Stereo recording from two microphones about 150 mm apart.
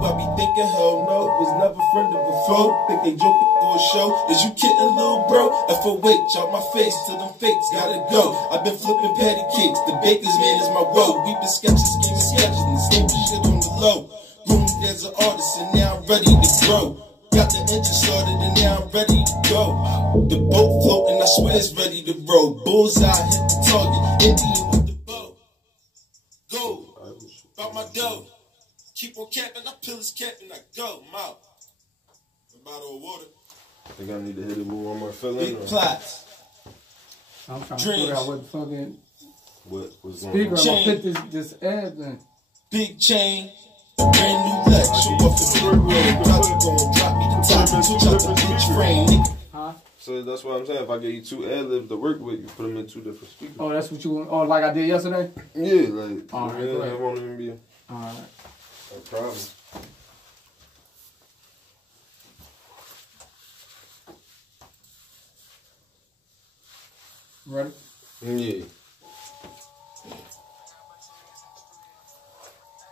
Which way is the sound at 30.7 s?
20° right (ahead or behind).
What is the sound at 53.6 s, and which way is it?
Music, 15° right (ahead or behind).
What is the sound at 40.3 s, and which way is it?
Music, 20° right (ahead or behind).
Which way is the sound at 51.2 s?
5° left (ahead or behind).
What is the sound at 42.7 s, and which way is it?
Music, 15° right (ahead or behind).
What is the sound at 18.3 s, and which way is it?
Music, 20° right (ahead or behind).